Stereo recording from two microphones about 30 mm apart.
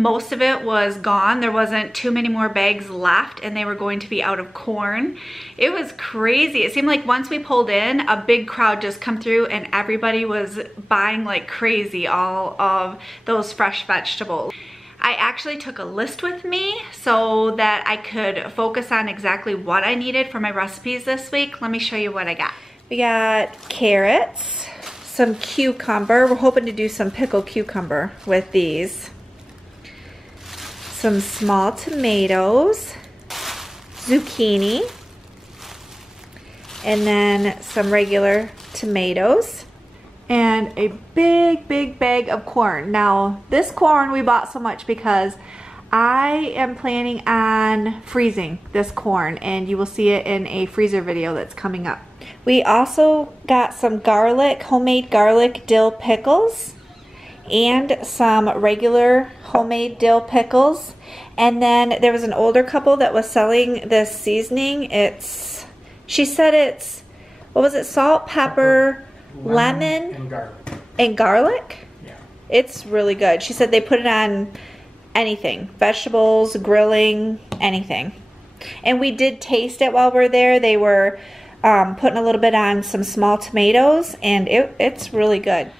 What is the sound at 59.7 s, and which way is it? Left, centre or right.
Speech, centre.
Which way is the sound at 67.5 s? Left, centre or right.
Centre.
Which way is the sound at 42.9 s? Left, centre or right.
Right.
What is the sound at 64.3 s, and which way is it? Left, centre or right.
A woman's voice, centre.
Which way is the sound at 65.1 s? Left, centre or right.
Centre.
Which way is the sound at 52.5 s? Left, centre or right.
Centre.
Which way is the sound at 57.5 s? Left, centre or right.
Centre.